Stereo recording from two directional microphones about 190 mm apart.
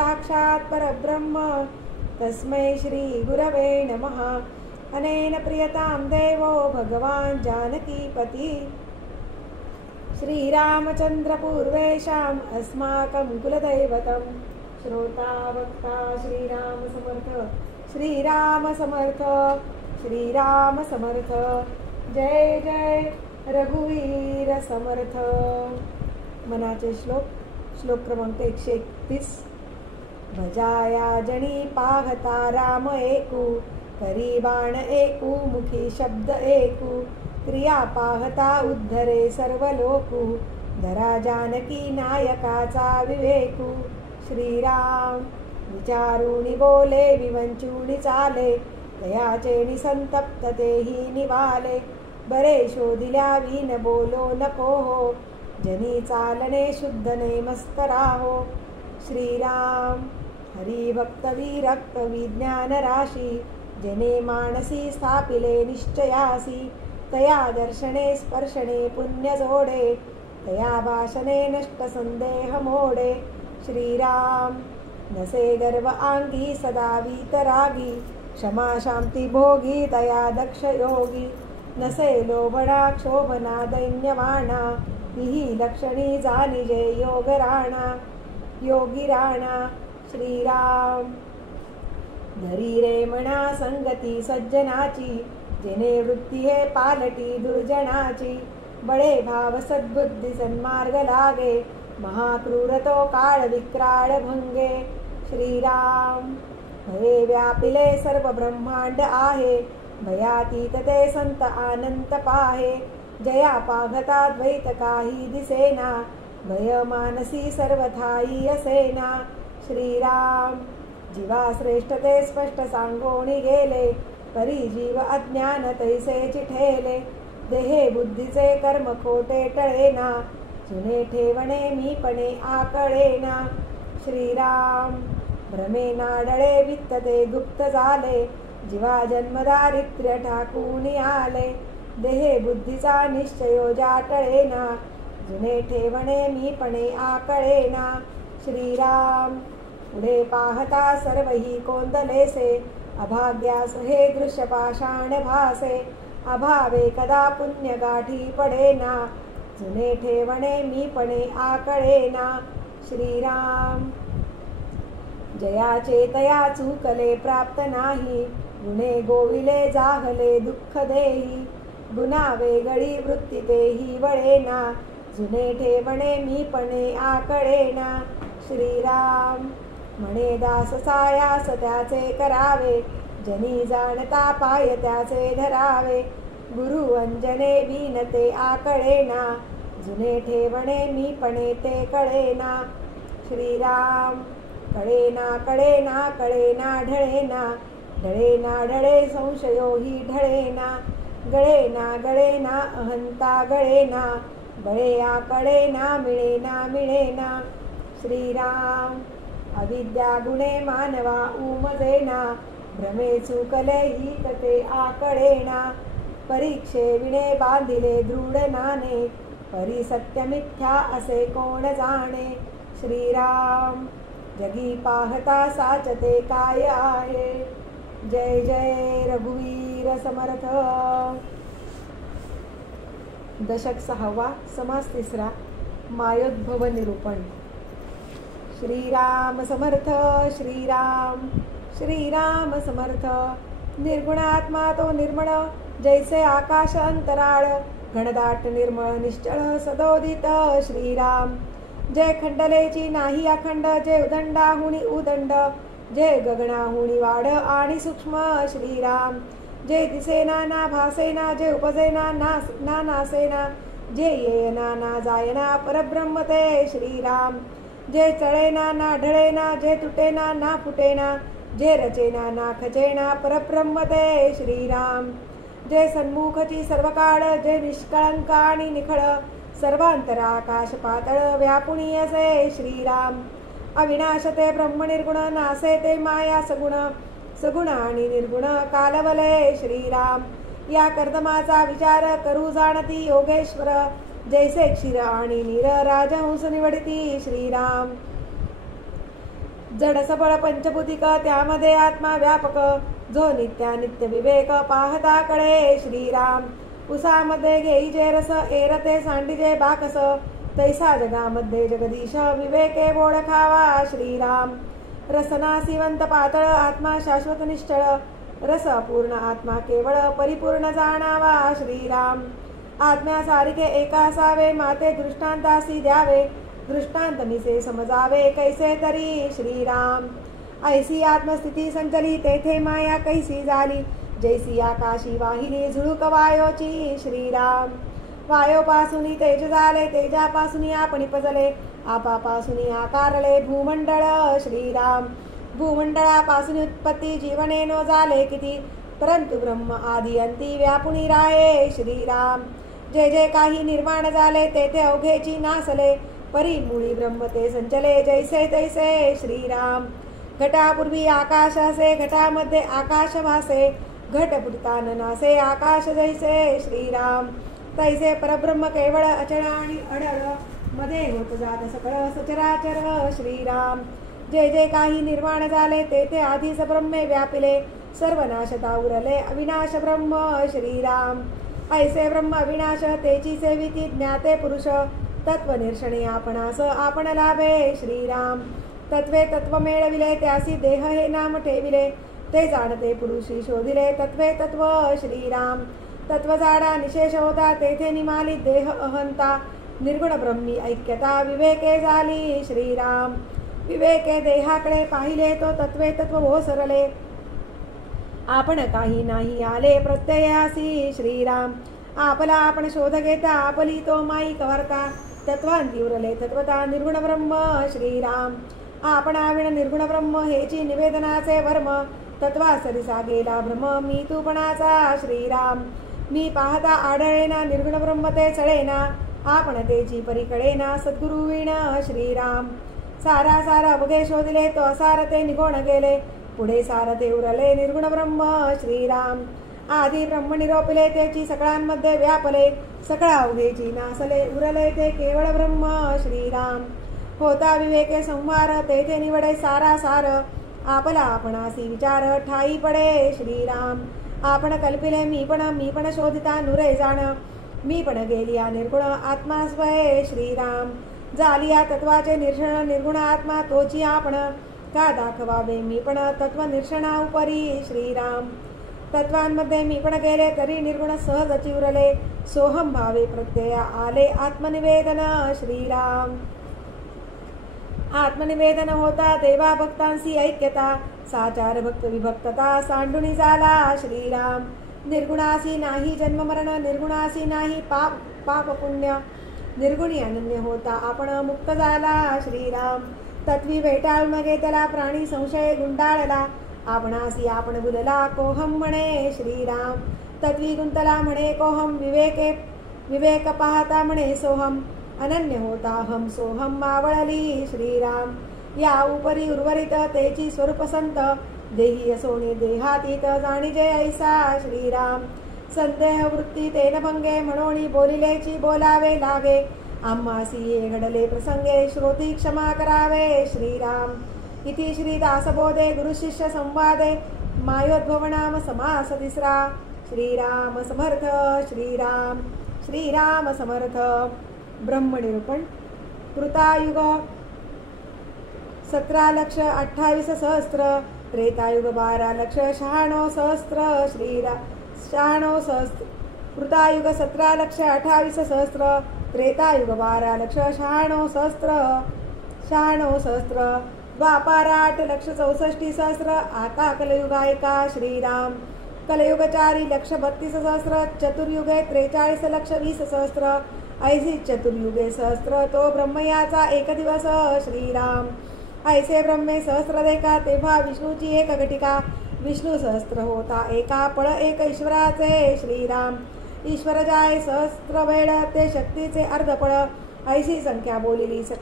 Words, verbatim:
साक्षात् परब्रह्म तस्मै श्री गुरवे नमः। अनेन प्रियतां देवो भगवान् जानकीपति श्रीरामचन्द्रपूर्वेषाम् अस्माकं कुलदैवतं। श्रोता वक्ता श्रीराम समर्थ श्रीराम समर्थ श्रीराम समर्थ। जय जय रघुवीर समर्थ। मनाचे श्लोक श्लोक क्रमांक एकशे एकतीस। भजाया जणी पाहता राम एकू करी बाण एकू मुखी शब्द एकू क्रिया पाहता उद्धरे सर्व लोकू धरा जानकी नायकाचा विवेकू। श्रीराम विचारूनी बोले विवंचूनी चाले दयाचे निसंतप्त तेही निवाले बरे शोधिल्या विन बोलो नको हो जनी चालणे शुद्ध नेमस्त राहो। श्रीराम हरिभक्त विरक्त विज्ञान राशी जने मानसी स्थापिले निश्चयासी तया दर्शने स्पर्शने पुण्य जोडे तया भाषणे नष्ट संदेह मोडे। श्रीराम नसे गर्व आंगी सदा वीतरागी क्षमा शांती भोगी दया दक्ष योगी नसे लोभना क्षोभना दैन्यवाणा ही लक्षणी जानिजे योग राणा योगी राणा। श्रीराम धरी रे मना संगती सज्जनाची जेने वृत्ती हे पालटी दुर्जनाची बडे भाव सद्बुद्धी सन्मार्ग लागे महाक्रूर तो काळ विक्राळ भंगे। श्रीराम भये व्यापिले सर्व ब्रह्मांड आहे भयातीत ते संत आनंद पाहे जया पाघता द्वैत काही दिसेना भय मानसी सर्वथाई असेना। श्रीराम जीवा श्रेष्ठ ते स्पष्ट सांगोणी गेले परी जीव अज्ञान तैसे चिठेले देहे बुद्धीचे कर्म खोटे टळेना जुने ठेवणे मीपणे आकळेना। श्रीराम भ्रमे नाडळे वित्त ते गुप्त झाले जीवा जन्म दारिद्र्य ठाकूनी आले देहे बुद्धीचा निश्चयो जाटळेना जुने ठेवणे मीपणे आकळेना। श्रीराम पुढे पाहता सर्व ही कोंदलेसे अभाग्यास हे दृश्य पाषाण भासे अभावे कदा पुण्य गाठी पडेना जुने ठेवणे मीपणे आकळेना। श्रीराम जयाचे तया चूकले प्राप्त नाही गुणे गोविले जाहले दुःख देही गुना वेगळी वृत्ती तेही वळेना जुने ठेवणे मीपणे आकळेना। श्रीराम म्हणे दास सायास त्याचे करावे जनी जाणता पाय त्याचे धरावे गुरु अंजने विनते आकळेना जुने ठेवणे मीपणे ते कळेना। श्रीराम कळेना कळेना कळेना ढळेना ढळेना ढळे संशयो ही ढळेना गळेना गळेना अहंता गळेना बळे आकळेना मिळेना मिळेना। श्रीराम अविद्या गुणे मानवा उमजेना भ्रमे चुकले ही तते आकळेना परीक्षे विणे बांधिले दृढ नाने परी सत्य मिथ्या असे कोण जाणे। श्रीराम जगी पाहता साचते काय आहे। जय जय रघुवीर समर्थ। दशक सहावा समास तिसरा मायोद्भव निरूपण। श्रीराम समर्थ श्रीराम श्रीराम समर्थ। निर्गुणात्मा तो निर्मळ जैसे आकाश अंतराळ घनदाट निर्मळ निश्चळ सदोदित। श्रीराम जय खंडलेची नाही अखंड जे उदंडाहुनी उदंड जे गगनाहुनी वाढ आणि सूक्ष्म। श्रीराम जे दिसेना ना भासेना जे उपजेना ना ना नासेना जे येना ना जायना परब्रह्म ते। श्रीराम जे चळेना ना ढळेना जे तुटेना ना फुटेना जे रचेना ना खचेना परब्रह्म ते। श्रीराम जे सन्मुखची सर्व काळ जे निष्कळंक आणि निखळ सर्वांतर आकाश पातळ व्यापुणी असे। श्रीराम अविनाश ते ब्रह्म निर्गुण नासे ते माया सगुण सगुण आणि निर्गुण कालवले। श्रीराम या कर्दमाचा विचार करू जाणती योगेश्वर जैसे क्षीर आणि नीर राजहंस निवडिती। श्रीराम जड सबळ पंचभूतिक त्यामध्ये आत्मा व्यापक, जो नित्यानित्य विवेक पाहता कळे श्रीराम. उसामध्ये घेईजे रस एरते सांडिजे बाकस, तैसा जगामध्ये जगदीश विवेके ओळखावा श्रीराम. रसनासिवंत पातळ आत्मा शाश्वत निश्चळ, रस पूर्ण आत्मा केवळ परिपूर्ण जाणावा श्रीराम. आत्म्यासारखे एक असावे माते दृष्टांतासी द्यावे, दृष्टांत मिसे समजावे कैसे तरी श्रीराम. ऐसी आत्मस्थिती संचली तेथे माया कैसी झाली, जैसी आकाशी वाहिली झुळूक वायोची श्रीराम. वायोपासून तेज झाले, तेजापासून आपण पजले, आपापासून आकारले भूमंडळ श्रीराम. भूमंडळापासून उत्पत्ती जीवनेनो झाले किती, परंतु ब्रह्म आदि अंती व्यापुनी राहे श्रीराम. जे जे काही निर्माण झाले तेथे अवघेची नासले, परी मुळी ब्रह्म ते संचले जैसे तैसे श्रीराम. घटापूर्वी आकाश असे, घटामध्ये आकाश भासे, घट पुरता न नासे आकाश जैसे श्रीराम. तैसे परब्रह्म केवळ अचळ आणि अडळ, मध्ये होत जात सकळ सचराचर श्रीराम. जे जे काही निर्माण झाले तेथे आधीच ब्रह्मे व्यापिले, सर्वनाशता उरले अविनाश ब्रह्म श्रीराम. ऐसे ब्रह्म अविनाश तेची सेविती ज्ञाते पुरुष, तत्वनिर्षणे आपणास आपण लाभे श्रीराम. तत्वे तत्व मेळविले त्यासी देह हे नाम ठेविले, ते जाणते पुरुषी शोधिले तत्वे तत्व श्रीराम. तत्व जाडा निशेष होता तेथे निमाली देह अहंता, निर्गुण ब्रह्मी ऐक्यता विवेके झाली श्रीराम. विवेके देहाकडे पाहिले तो तत्वे तत्व ओसरले, आपण काही नाही आले प्रत्ययासी श्रीराम. आपला आपण शोध घेता आपली तो माईक वार्ता, तत्वांती उरले तत्वता निर्गुण ब्रह्म श्रीराम. आपण आविण निर्गुण ब्रह्म हेची निवेदनाचे वर्म, तत्वा सरिसा गेला भ्रम मी तूपणाचा श्रीराम. मी पाहता आढळेना निर्गुण ब्रह्म ते चळेना, आपण तेची परिकळेना सद्गुरु विण श्रीराम. सारा सारा अवघे शोधिले तो असार ते निघून गेले, पुढे सार ते उरले निर्गुण ब्रह्म श्रीराम. आधी ब्रह्म निरोपिले त्याची सकळांमध्ये व्यापले, सकळा अवघेची नासले उरले ते केवळ ब्रह्म श्रीराम. होता विवेके संहार तेथे निवडे सारा सार, आपला आपणासी विचार ठाई पडे श्रीराम. आपण कल्पिले मी पण मी पण शोधिता नुरे जाण, मी पण गेलिया निर्गुण आत्मा स्वये श्रीराम. जालिया तत्वाचे निर्षण निर्गुण आत्मा तोची आपण, का दाखवावे मी पण तत्व निर्षणा उपरी श्रीराम. तत्वांमध्ये मी पण गेले तरी निर्गुण सहजची उरले, सोहम भावे प्रत्यय आले आत्मनिवेदन श्रीराम. आत्मनिवेदन होता देवा भक्तांशी ऐक्यता, साचार भक्त विभक्तता सांडुनी झाला श्रीराम. निर्गुणासी नाही जन्म मरण, निर्गुणासी नाही पाप पाप पुण्य, निर्गुणी अनन्य होता आपण मुक्त झाला श्रीराम. तत्वी भेटाळून घेतला प्राणी संशय गुंडाळला, आपणासी आपण बुलला कोहम म्हणे श्रीराम. तत्वी गुंतला म्हणे कोहम, विवेके विवेक पाहता म्हणे सोहम, अनन्य होता हम सोहम मावळली श्रीराम. या उपरी उर्वरित तेची स्वरूप संत, देही असोनी देहातीत जाणीजे ऐसा श्रीराम. संदेह वृत्ती तेन भंगे, म्हणोनी बोलिलेची बोलावे लागे, आम्हासी ये घडले प्रसंगे श्रोती क्षमा करावे श्रीराम. इति श्री दासबोधे गुरुशिष्य संवादे मायोद्भव नाम समास तिसरा. श्रीराम समर्थ श्रीराम श्रीराम समर्थ. ब्रह्मनिरूपण. कृतायुग सतरा लक्ष अठ्ठावीस सहस्त्र, त्रेतायुग बारा लक्ष शहाण्णव सहस्त्र श्रीरा शहाण्णव सहस्त्र. कृतायुग सतरा लक्ष अठ्ठावीस सहस्त्र, त्रेतायुग बारा लक्ष शहाण्णव सहस्त्र शहाण्णव सहस्त्र. द्वापार आठ लक्ष चौसष्टी सहस्त्र, आता कलयुग ऐका श्रीराम. कलयुग चारी लक्ष बत्तीस सहस्त्र, चतुर्युगे त्रेचाळीस लक्ष वीस सहस्त्र, ऐसी चतुर्युगे सहस्त्र तो ब्रह्मयाचा एक दिवस श्रीराम. ऐसे ब्रह्मे सहस्त्र देखा तेव्हा विष्णूची एक घटिका, विष्णू सहस्त्र होता एका पळ एक ईश्वराचे श्रीराम. ईश्वर जाय सहस्त्र वेळ ते शक्तीचे अर्धपळ, ऐसी संख्या बोलिली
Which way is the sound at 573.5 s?
25° right (ahead or behind).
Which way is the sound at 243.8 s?
25° right (ahead or behind).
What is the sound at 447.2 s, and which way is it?
A woman's voice, 25° right (ahead or behind).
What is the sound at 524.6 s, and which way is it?
Speech, 25° right (ahead or behind).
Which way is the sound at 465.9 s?
25° right (ahead or behind).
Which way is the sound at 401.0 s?
25° right (ahead or behind).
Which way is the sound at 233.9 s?
20° right (ahead or behind).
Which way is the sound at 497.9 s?
25° right (ahead or behind).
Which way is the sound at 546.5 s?
30° right (ahead or behind).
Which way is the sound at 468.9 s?
25° right (ahead or behind).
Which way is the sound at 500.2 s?
25° right (ahead or behind).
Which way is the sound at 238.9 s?
25° right (ahead or behind).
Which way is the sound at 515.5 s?
25° right (ahead or behind).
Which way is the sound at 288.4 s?
30° right (ahead or behind).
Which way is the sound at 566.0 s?
25° right (ahead or behind).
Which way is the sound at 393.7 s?
25° right (ahead or behind).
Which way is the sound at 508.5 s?
25° right (ahead or behind).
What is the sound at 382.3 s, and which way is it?
A woman's voice, 25° right (ahead or behind).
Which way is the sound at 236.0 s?
20° right (ahead or behind).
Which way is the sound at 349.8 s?
25° right (ahead or behind).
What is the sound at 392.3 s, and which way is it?
A woman's voice, 25° right (ahead or behind).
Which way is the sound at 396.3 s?
25° right (ahead or behind).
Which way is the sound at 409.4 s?
25° right (ahead or behind).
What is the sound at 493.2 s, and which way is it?
Speech, 20° right (ahead or behind).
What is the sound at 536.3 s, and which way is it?
A woman's voice, 25° right (ahead or behind).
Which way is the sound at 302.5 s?
25° right (ahead or behind).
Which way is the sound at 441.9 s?
25° right (ahead or behind).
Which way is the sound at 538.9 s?
25° right (ahead or behind).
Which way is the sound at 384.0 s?
25° right (ahead or behind).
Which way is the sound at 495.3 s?
20° right (ahead or behind).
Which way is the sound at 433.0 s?
25° right (ahead or behind).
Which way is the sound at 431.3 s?
25° right (ahead or behind).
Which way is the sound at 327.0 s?
30° right (ahead or behind).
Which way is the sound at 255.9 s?
25° right (ahead or behind).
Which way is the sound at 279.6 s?
25° right (ahead or behind).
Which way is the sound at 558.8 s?
25° right (ahead or behind).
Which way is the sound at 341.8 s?
25° right (ahead or behind).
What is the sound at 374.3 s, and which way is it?
A woman's voice, 25° right (ahead or behind).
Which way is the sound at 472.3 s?
25° right (ahead or behind).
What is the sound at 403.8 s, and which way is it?
A woman's voice, 25° right (ahead or behind).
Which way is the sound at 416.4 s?
25° right (ahead or behind).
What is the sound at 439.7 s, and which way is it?
A woman's voice, 25° right (ahead or behind).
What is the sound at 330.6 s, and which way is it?
A woman's voice, 25° right (ahead or behind).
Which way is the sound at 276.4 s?
25° right (ahead or behind).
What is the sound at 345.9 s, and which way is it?
A woman's voice, 25° right (ahead or behind).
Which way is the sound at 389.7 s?
25° right (ahead or behind).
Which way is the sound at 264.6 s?
25° right (ahead or behind).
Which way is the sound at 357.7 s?
25° right (ahead or behind).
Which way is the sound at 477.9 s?
25° right (ahead or behind).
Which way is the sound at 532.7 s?
25° right (ahead or behind).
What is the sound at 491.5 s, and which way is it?
Speech, 25° right (ahead or behind).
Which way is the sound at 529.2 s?
25° right (ahead or behind).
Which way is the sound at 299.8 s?
25° right (ahead or behind).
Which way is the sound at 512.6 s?
25° right (ahead or behind).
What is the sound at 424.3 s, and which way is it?
A woman's voice, 25° right (ahead or behind).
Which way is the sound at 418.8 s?
25° right (ahead or behind).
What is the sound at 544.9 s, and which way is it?
A woman's voice, 25° right (ahead or behind).